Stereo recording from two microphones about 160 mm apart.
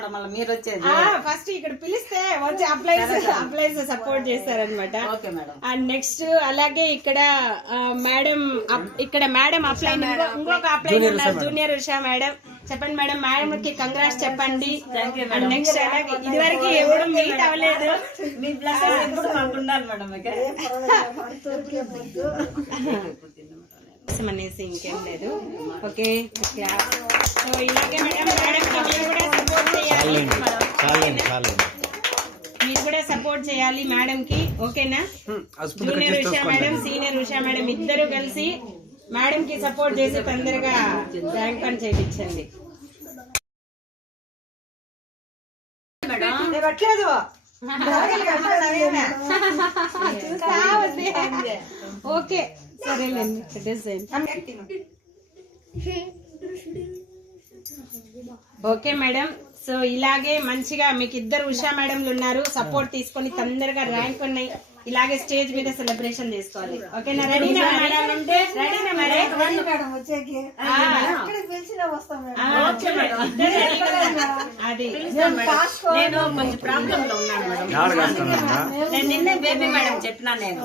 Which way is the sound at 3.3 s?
30° right (ahead or behind).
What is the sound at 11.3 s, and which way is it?
A woman's voice, 20° right (ahead or behind).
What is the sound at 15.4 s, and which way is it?
A woman's voice, 45° right (ahead or behind).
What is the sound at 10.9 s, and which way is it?
A woman's voice, 35° right (ahead or behind).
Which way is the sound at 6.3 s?
30° right (ahead or behind).